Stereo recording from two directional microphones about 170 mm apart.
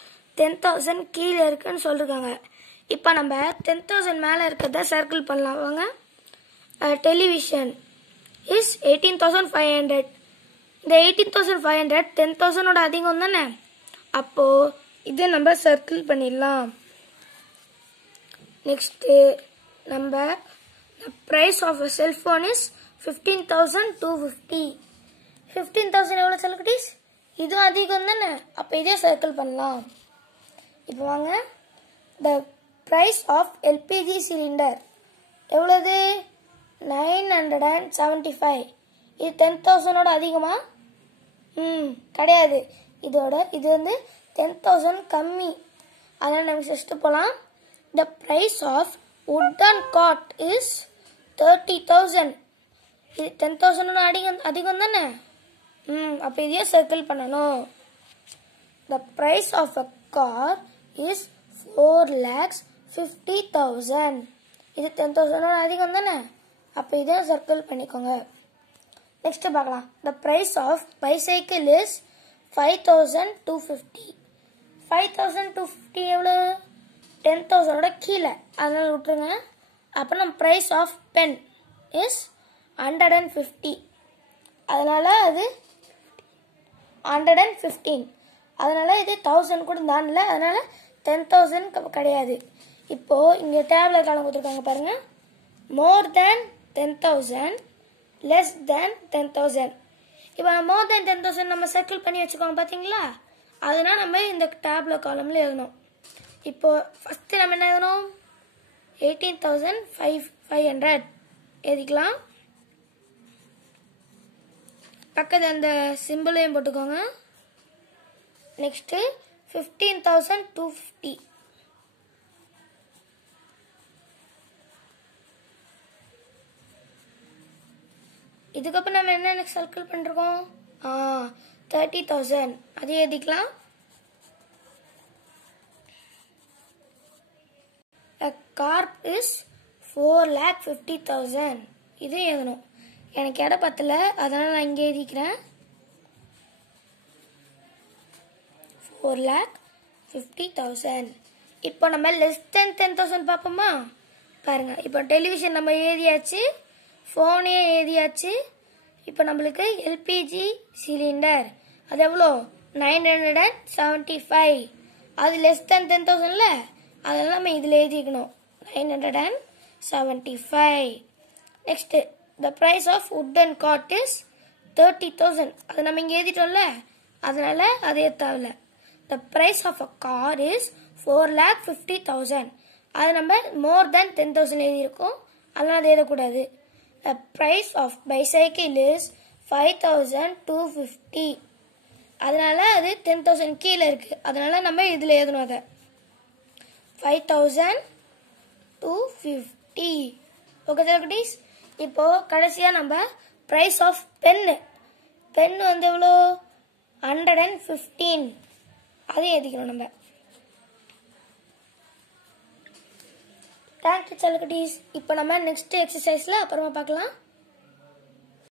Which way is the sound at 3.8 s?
40° left (ahead or behind).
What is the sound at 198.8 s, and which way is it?
A child's voice, 50° left (ahead or behind).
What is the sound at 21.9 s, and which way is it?
A woman's voice, 15° left (ahead or behind).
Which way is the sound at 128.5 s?
45° left (ahead or behind).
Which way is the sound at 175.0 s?
45° left (ahead or behind).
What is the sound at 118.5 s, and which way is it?
A woman's voice, 45° left (ahead or behind).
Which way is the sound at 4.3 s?
20° left (ahead or behind).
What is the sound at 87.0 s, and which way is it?
A woman's voice, 15° left (ahead or behind).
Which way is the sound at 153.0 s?
45° left (ahead or behind).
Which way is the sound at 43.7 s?
20° left (ahead or behind).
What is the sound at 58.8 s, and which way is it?
A woman's voice, 20° left (ahead or behind).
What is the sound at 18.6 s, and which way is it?
A woman's voice, 15° left (ahead or behind).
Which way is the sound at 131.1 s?
40° left (ahead or behind).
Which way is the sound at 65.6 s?
20° left (ahead or behind).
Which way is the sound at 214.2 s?
30° left (ahead or behind).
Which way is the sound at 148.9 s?
50° left (ahead or behind).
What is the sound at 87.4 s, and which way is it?
A child's voice, 20° left (ahead or behind).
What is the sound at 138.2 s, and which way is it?
A woman's voice, 45° left (ahead or behind).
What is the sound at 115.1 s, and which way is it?
A woman's voice, 50° left (ahead or behind).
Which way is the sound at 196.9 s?
45° left (ahead or behind).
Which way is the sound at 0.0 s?
15° left (ahead or behind).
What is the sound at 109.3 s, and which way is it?
A woman's voice, 50° left (ahead or behind).